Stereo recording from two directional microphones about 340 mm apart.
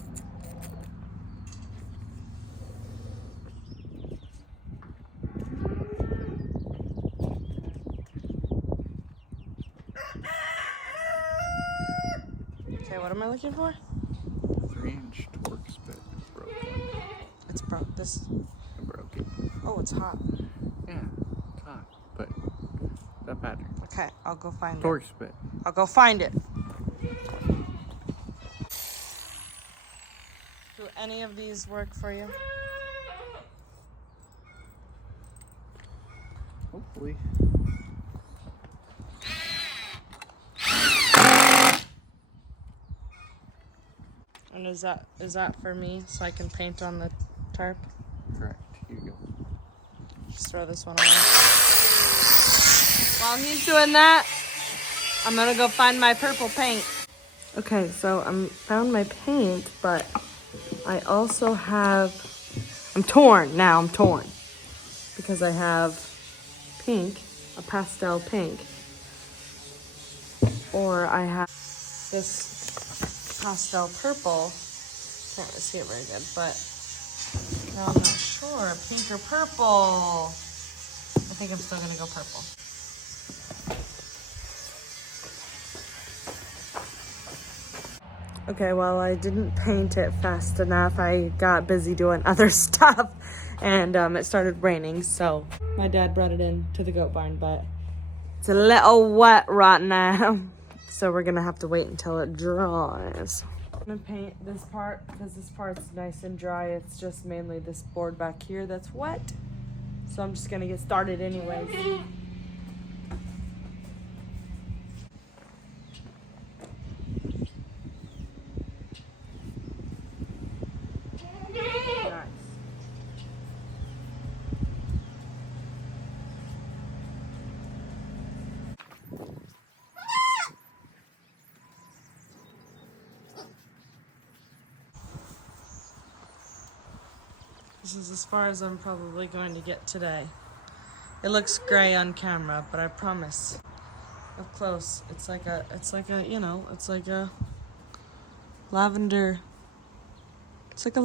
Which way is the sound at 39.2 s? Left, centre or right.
Centre.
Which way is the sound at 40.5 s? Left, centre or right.
Centre.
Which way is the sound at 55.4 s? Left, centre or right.
Centre.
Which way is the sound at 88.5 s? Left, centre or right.
Centre.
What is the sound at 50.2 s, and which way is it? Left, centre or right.
Speech, centre.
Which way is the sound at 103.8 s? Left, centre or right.
Centre.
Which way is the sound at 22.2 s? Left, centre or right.
Centre.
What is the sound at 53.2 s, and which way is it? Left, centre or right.
Speech, centre.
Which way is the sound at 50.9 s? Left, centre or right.
Centre.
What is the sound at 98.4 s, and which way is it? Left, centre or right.
Speech, centre.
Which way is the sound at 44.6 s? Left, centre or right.
Centre.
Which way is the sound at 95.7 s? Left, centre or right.
Right.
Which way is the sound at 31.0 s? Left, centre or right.
Centre.